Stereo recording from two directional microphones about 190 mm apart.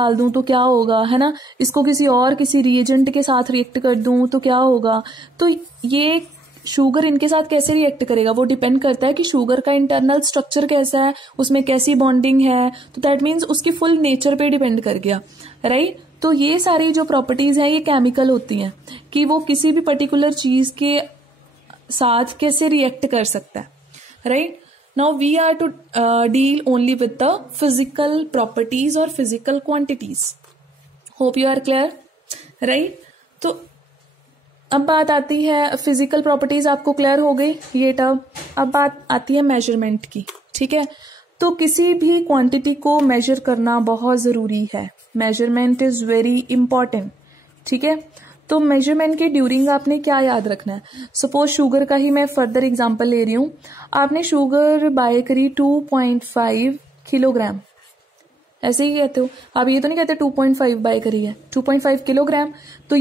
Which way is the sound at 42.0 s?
20° right (ahead or behind).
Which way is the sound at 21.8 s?
30° right (ahead or behind).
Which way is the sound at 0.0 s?
15° right (ahead or behind).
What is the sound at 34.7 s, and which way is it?
A woman's voice, 25° right (ahead or behind).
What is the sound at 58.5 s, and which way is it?
A woman's voice, 25° right (ahead or behind).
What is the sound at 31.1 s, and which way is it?
Speech, 35° right (ahead or behind).